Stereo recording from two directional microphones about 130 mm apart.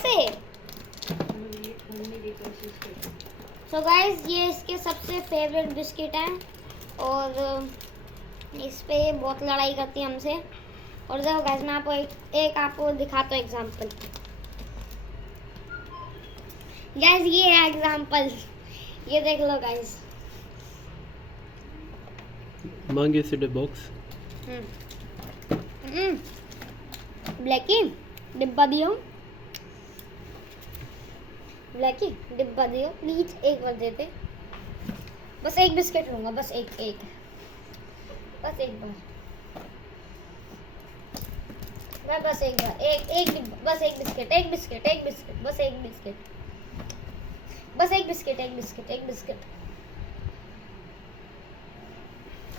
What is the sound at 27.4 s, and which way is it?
Speech, 65° right (ahead or behind).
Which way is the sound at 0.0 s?
45° right (ahead or behind).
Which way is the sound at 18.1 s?
80° right.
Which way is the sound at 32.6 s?
65° right (ahead or behind).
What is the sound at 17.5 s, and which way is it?
Child singing, 90° right.